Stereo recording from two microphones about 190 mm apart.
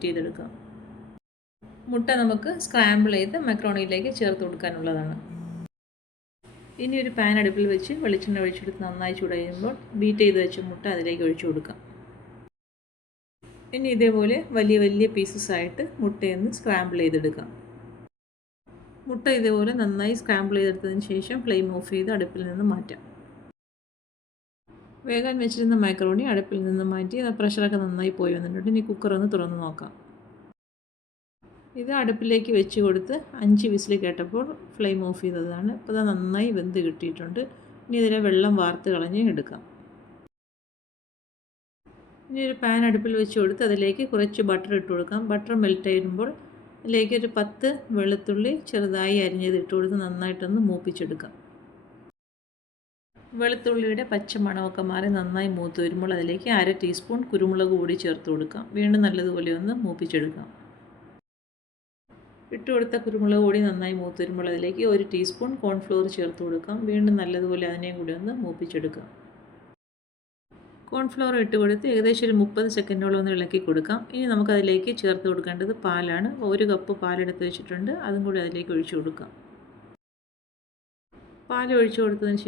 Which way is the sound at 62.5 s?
45° left (ahead or behind).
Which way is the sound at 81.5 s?
60° left (ahead or behind).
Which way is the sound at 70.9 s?
60° left (ahead or behind).